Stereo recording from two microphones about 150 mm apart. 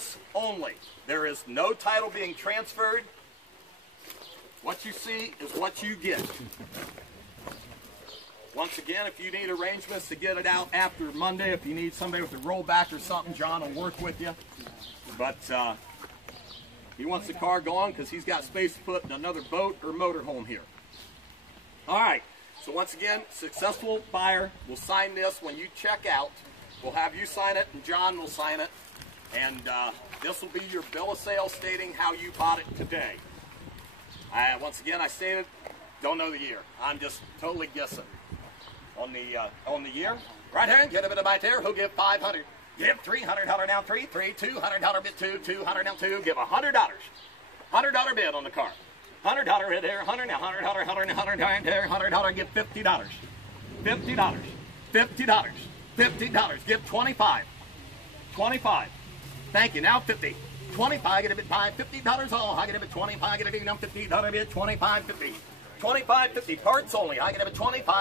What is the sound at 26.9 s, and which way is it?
A man's voice, 20° left (ahead or behind).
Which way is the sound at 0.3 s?
15° left (ahead or behind).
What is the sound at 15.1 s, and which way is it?
Speech, 20° left (ahead or behind).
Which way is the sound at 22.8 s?
20° left (ahead or behind).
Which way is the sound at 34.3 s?
20° left (ahead or behind).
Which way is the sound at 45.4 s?
15° left (ahead or behind).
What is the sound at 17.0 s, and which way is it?
Speech, 15° left (ahead or behind).